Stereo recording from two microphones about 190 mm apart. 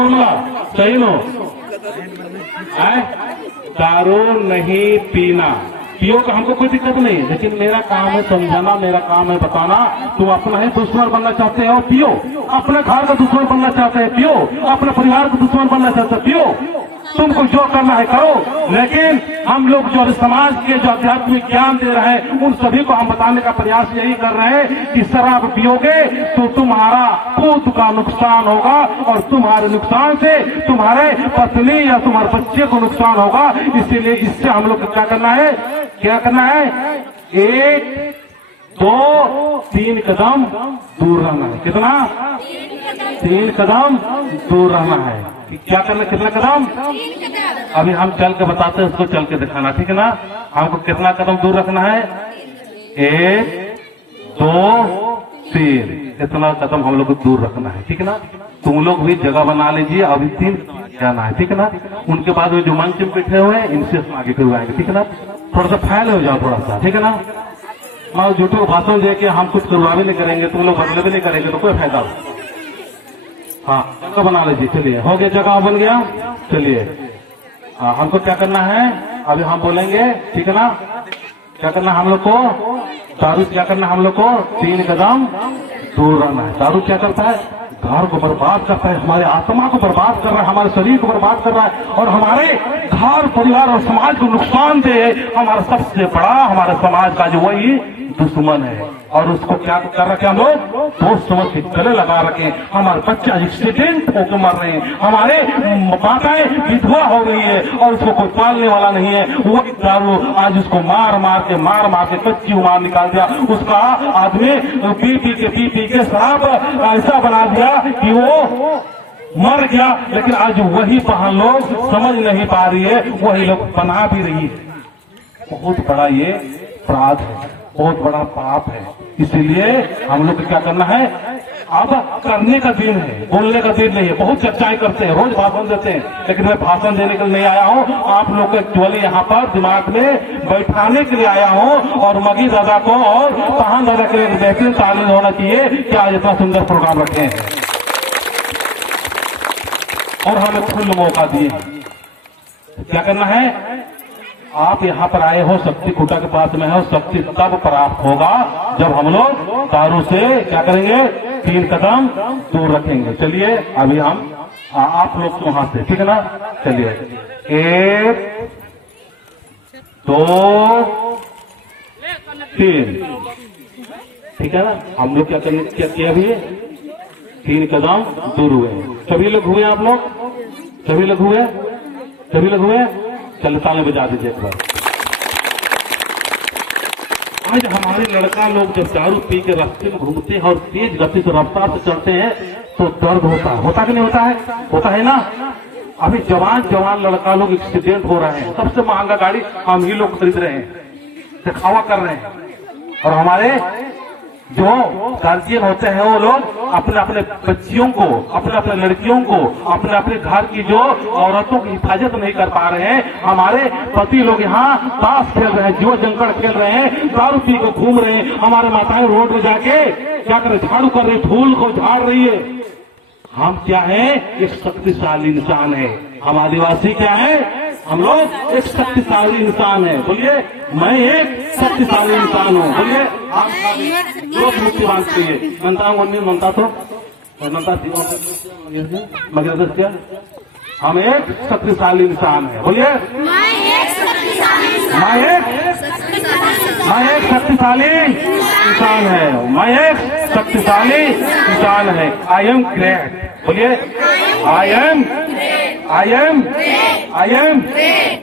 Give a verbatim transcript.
सही नो आए दारू नहीं पीना, पियो का हमको कोई दिक्कत नहीं, लेकिन मेरा काम है समझाना, मेरा काम है बताना। तुम अपना ही दुश्मन बनना चाहते हो पियो, अपने घर का दुश्मन बनना चाहते हैं पियो, अपने परिवार का दुश्मन बनना चाहते हैं पियो, तुमको जो करना है करो। लेकिन हम लोग जो समाज के जो आध्यात्मिक ज्ञान दे रहे हैं उन सभी को हम बताने का प्रयास यही कर रहे हैं कि शराब पियोगे तो तुम्हारा खुद का नुकसान होगा और तुम्हारे नुकसान से तुम्हारे पत्नी या तुम्हारे बच्चे को नुकसान होगा। इसीलिए इससे हम लोग को क्या करना है, क्या करना है, एक दो तीन कदम दूर रहना है। कितना? तीन कदम दूर रहना है। क्या करना, कितना कदम? अभी हम चल के बताते हैं, उसको चल के दिखाना, ठीक है ना। हमको कितना कदम दूर रखना है? एक दो तीन, इतना कदम हम लोग को दूर रखना है, ठीक है ना। तुम लोग भी जगह बना लीजिए, अभी तीन जाना है, ठीक है ना। उनके बाद जो मंच में बैठे हुए हैं इनसे आगे फिर आएंगे, ठीक है ना। थोड़ा सा फैल हो जाओ थोड़ा सा, ठीक है ना। और झूठो भाषण दे के हम कुछ करवा भी नहीं करेंगे, तुम लोग बदले भी नहीं करेंगे तो कोई फायदा। हाँ, जगह बना लीजिए, चलिए हो गया, जगह बन गया। चलिए हाँ, हमको क्या करना है अभी हम बोलेंगे, ठीक है ना। क्या करना हम लोग को? दारू क्या करना हम लोग को? तीन कदम दूर रहना है। दारू क्या करता है? घर को बर्बाद करता है, हमारे आत्मा को बर्बाद कर रहा है, हमारे शरीर को बर्बाद कर रहा है और हमारे घर परिवार और समाज को नुकसान दे। हमारा सबसे बड़ा हमारे समाज का जो वही दुश्मन है और उसको क्या कर रखे हम लोग? दोस्त समझ के गले लगा रखे। हमारे बच्चा एक्सीडेंट होकर मर रहे हैं, हमारे माताएं विधवा हो गई है और उसको कोई पालने वाला नहीं है। वो दारू आज उसको मार मार के मार मार के कच्ची उमार निकाल दिया। उसका आदमी पी पी के पी पी के शराब ऐसा बना दिया कि वो मर गया। लेकिन आज वही बहन लोग समझ नहीं पा रही है, वही लोग बना भी रही है। बहुत बड़ा ये अपराध है, बहुत बड़ा पाप है। इसीलिए हम लोग को क्या करना है, अब करने का दिन है, बोलने का दिन नहीं है। बहुत चर्चाएं करते हैं, रोज भाषण देते हैं, लेकिन मैं भाषण देने के लिए नहीं आया हूँ। आप लोग को एक्चुअली यहाँ पर दिमाग में बैठाने के लिए आया हूँ और मगी दादा को और पहान दादा के लिए बेहतरीन तालीम होना चाहिए कि आज इतना सुंदर प्रोग्राम रखे हैं और हमें खुल मौका दिए। क्या करना है, आप यहाँ पर आए हो, शक्ति खूटा के पास में हो, शक्ति तब प्राप्त होगा जब हम लोग दारू से क्या करेंगे, तीन कदम दूर रखेंगे। चलिए अभी हम आ, आप लोग वहां से, ठीक है ना। चलिए एक दो तीन, ठीक है ना। हम लोग क्या करेंगे, क्या किया भी है, तीन कदम दूर हुए। सभी लोग हुए, आप लोग सभी लोग हुए, सभी लोग हुए। चलो ताली बजा दीजिए एक बार। आज हमारे लड़का लोग जब दारू पी के रास्ते में घूमते हैं और तेज गति से रफ्तार से चलते हैं तो दर्द होता है, होता कि नहीं होता है? होता है ना। अभी जवान जवान लड़का लोग एक्सीडेंट हो रहे हैं, सबसे महंगा गाड़ी हम ही लोग खरीद रहे हैं, दिखावा कर रहे हैं और हमारे जो गार्जियन होते हैं वो लोग अपने अपने बच्चियों को, अपने अपने लड़कियों को, अपने अपने घर की जो औरतों की हिफाजत नहीं कर पा रहे हैं। हमारे पति लोग यहाँ ताश खेल रहे हैं, जुआ जंकड़ खेल रहे हैं, दारू पी को घूम रहे हैं। हमारे माताएं रोड में जाके क्या कर रहे, झाड़ू कर रही, धूल को झाड़ रही है। हम क्या है, एक शक्तिशाली इंसान है। हम आदिवासी क्या है, हम लोग एक शक्तिशाली इंसान है। बोलिए मैं एक शक्तिशाली इंसान हूँ। बोलिए आप लोग मुक्ति बांध चाहिए मनता मनता तो मनता मगर क्या, हम एक शक्तिशाली इंसान है। बोलिए मैं एक मैं एक शक्तिशाली इंसान है, मैं एक शक्तिशाली इंसान है। I am great. बोलिए I am I am I am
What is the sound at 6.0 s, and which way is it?
A man's voice, 35° right (ahead or behind).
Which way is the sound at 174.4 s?
35° right (ahead or behind).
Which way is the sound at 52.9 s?
10° right (ahead or behind).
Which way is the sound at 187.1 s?
5° right (ahead or behind).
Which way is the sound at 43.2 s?
20° right (ahead or behind).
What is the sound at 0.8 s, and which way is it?
A man's voice, 35° right (ahead or behind).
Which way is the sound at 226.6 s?
25° right (ahead or behind).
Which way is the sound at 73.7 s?
25° right (ahead or behind).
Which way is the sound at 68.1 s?
20° right (ahead or behind).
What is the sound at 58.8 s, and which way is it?
A man's voice, 15° right (ahead or behind).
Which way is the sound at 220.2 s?
35° right (ahead or behind).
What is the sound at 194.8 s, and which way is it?
A man's voice, 15° right (ahead or behind).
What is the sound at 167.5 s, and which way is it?
A man's voice, 10° left (ahead or behind).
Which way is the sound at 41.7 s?
20° right (ahead or behind).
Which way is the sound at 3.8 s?
40° right (ahead or behind).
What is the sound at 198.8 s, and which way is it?
A man's voice, 5° right (ahead or behind).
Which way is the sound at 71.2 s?
20° right (ahead or behind).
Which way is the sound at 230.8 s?
25° right (ahead or behind).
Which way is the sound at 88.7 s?
20° right (ahead or behind).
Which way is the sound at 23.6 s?
15° right (ahead or behind).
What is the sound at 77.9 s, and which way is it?
A man's voice, 20° right (ahead or behind).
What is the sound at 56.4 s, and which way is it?
A man's voice, 10° right (ahead or behind).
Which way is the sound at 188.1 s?
55° right (ahead or behind).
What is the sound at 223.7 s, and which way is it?
A man's voice, 35° right (ahead or behind).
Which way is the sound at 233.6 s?
45° left (ahead or behind).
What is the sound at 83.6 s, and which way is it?
A man's voice, 20° right (ahead or behind).